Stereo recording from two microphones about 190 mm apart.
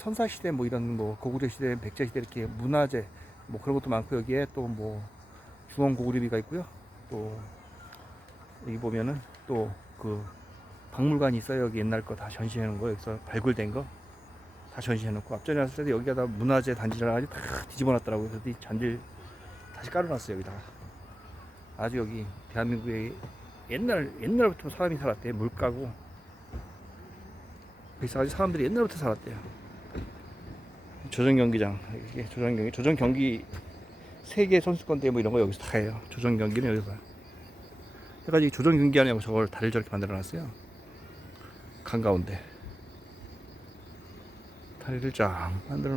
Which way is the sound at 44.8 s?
5° left (ahead or behind).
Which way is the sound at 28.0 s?
5° left (ahead or behind).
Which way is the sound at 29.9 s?
65° left (ahead or behind).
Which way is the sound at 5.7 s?
10° left (ahead or behind).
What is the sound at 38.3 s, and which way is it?
Speech, 15° right (ahead or behind).